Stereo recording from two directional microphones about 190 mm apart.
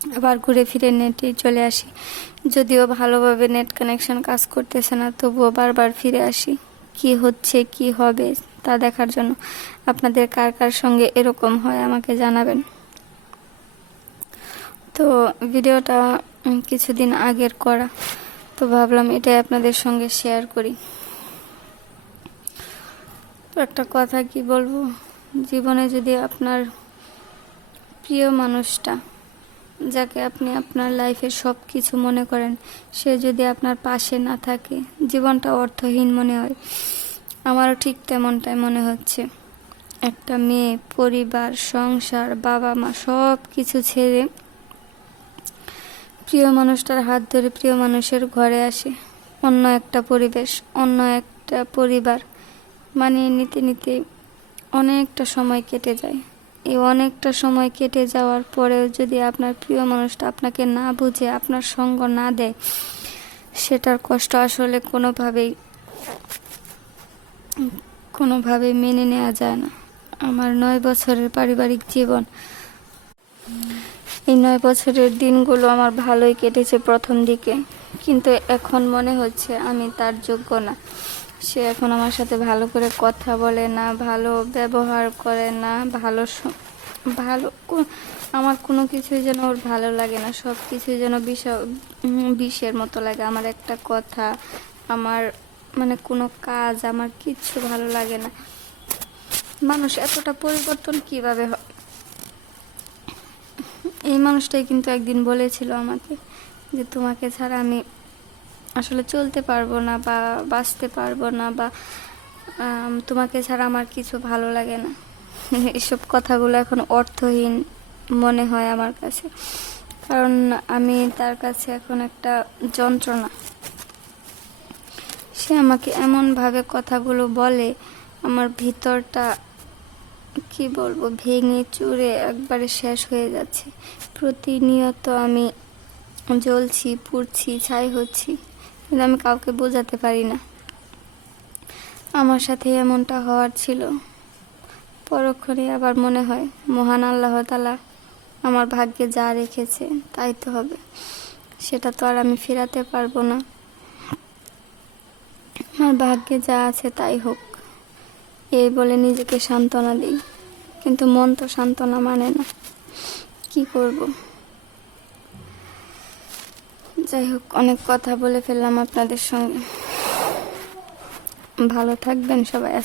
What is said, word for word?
আবার ঘুরে ফিরে নেটেই চলে আসি। যদিও ভালোভাবে নেট কানেকশন কাজ করতেছে না, তবুও বারবার ফিরে আসি কি হচ্ছে কি হবে তা দেখার জন্য। আপনাদের কার কার সঙ্গে এরকম হয় আমাকে জানাবেন। তো ভিডিওটা কিছুদিন আগের করা, তো ভাবলাম এটাই আপনাদের সঙ্গে শেয়ার করি। তো একটা কথা কি বলবো, জীবনে যদি আপনার প্রিয় মানুষটা, যাকে আপনি আপনার লাইফের সব কিছু মনে করেন, সে যদি আপনার পাশে না থাকে, জীবনটা অর্থহীন মনে হয়। আমারও ঠিক তেমনটাই মনে হচ্ছে। একটা মেয়ে, পরিবার, সংসার, বাবা মা সব কিছু ছেড়ে প্রিয় মানুষটার হাত ধরে প্রিয় মানুষের ঘরে আসে, অন্য একটা পরিবেশ, অন্য একটা পরিবার মানিয়ে নিতে নিতে অনেকটা সময় কেটে যায়। এই অনেকটা সময় কেটে যাওয়ার পরেও যদি আপনার প্রিয় মানুষটা আপনাকে না বুঝে, আপনার সঙ্গ না দেয়, সেটার কষ্ট আসলে কোনোভাবেই কোনোভাবেই মেনে নেওয়া যায় না। আমার নয় বছরের পারিবারিক জীবন, এই নয় বছরের দিনগুলো আমার ভালোই কেটেছে প্রথম দিকে, কিন্তু এখন মনে হচ্ছে আমি তার যোগ্য না। সে এখন আমার সাথে ভালো করে কথা বলে না, ভালো ব্যবহার করে না, ভালো ভালো আমার কোনো কিছুই যেন ওর ভালো লাগে না। সব কিছুই যেন বিষ বিষের মতো লাগে। আমার একটা কথা, আমার মানে কোনো কাজ, আমার কিচ্ছু ভালো লাগে না। মানুষ এতটা পরিবর্তন কিভাবে হয়? এই মানুষটাই কিন্তু একদিন বলেছিল আমাকে যে তোমাকে ছাড়া আমি আসলে চলতে পারবো না বা বাঁচতে পারবো না, বা তোমাকে ছাড়া আমার কিছু ভালো লাগে না। এসব কথাগুলো এখন অর্থহীন মনে হয় আমার কাছে, কারণ আমি তার কাছে এখন একটা যন্ত্রণা। সে আমাকে এমনভাবে কথাগুলো বলে, আমার ভিতরটা কি বলবো ভেঙে চুরে একবারে শেষ হয়ে যাচ্ছে। প্রতিনিয়ত আমি জ্বলছি, পুড়ছি, ছাই হচ্ছি, কিন্তু আমি কাউকে বোঝাতে পারি না। আমার সাথে এমনটা হওয়ার ছিল। পরক্ষণে আবার মনে হয় মহান আল্লাহ তাআলা আমার ভাগ্যে যা রেখেছে তাই তো হবে, সেটা তো আর আমি ফেরাতে পারবো না। আমার ভাগ্যে যা আছে তাই হোক, এই বলে নিজেকে সান্ত্বনা দিই, কিন্তু মন তো সান্ত্বনা মানে না। কি করব? যাই হোক, অনেক কথা বলে ফেললাম আপনাদের সঙ্গে। ভালো থাকবেন সবাই।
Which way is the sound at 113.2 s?
50° right (ahead or behind).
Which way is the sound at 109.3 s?
50° right (ahead or behind).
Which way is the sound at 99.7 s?
50° right (ahead or behind).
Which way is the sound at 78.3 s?
55° right (ahead or behind).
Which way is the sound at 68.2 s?
50° right (ahead or behind).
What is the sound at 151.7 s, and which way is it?
Speech, 50° right (ahead or behind).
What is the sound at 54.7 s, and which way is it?
A woman's voice, 50° right (ahead or behind).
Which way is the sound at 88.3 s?
50° right (ahead or behind).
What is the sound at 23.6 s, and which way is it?
Speech, 50° right (ahead or behind).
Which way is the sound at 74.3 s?
50° right (ahead or behind).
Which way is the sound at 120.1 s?
50° right (ahead or behind).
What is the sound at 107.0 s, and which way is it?
Speech, 50° right (ahead or behind).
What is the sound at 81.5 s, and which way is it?
Speech, 50° right (ahead or behind).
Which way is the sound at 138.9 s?
50° right (ahead or behind).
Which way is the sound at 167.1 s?
50° right (ahead or behind).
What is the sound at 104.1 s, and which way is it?
Speech, 50° right (ahead or behind).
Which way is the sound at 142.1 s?
50° right (ahead or behind).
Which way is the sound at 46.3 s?
50° right (ahead or behind).